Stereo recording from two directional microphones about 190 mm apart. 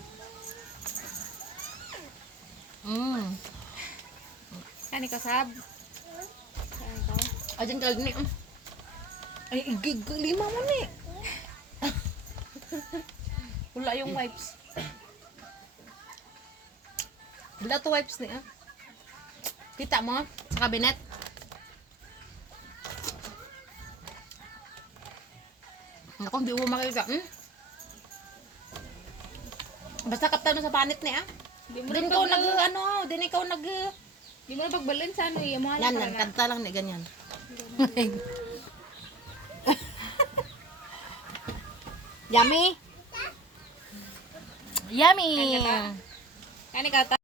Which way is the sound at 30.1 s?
15° left (ahead or behind).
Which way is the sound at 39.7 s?
30° left (ahead or behind).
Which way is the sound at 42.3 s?
35° left (ahead or behind).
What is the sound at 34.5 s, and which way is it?
A woman's voice, 40° left (ahead or behind).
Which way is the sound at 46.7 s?
45° left (ahead or behind).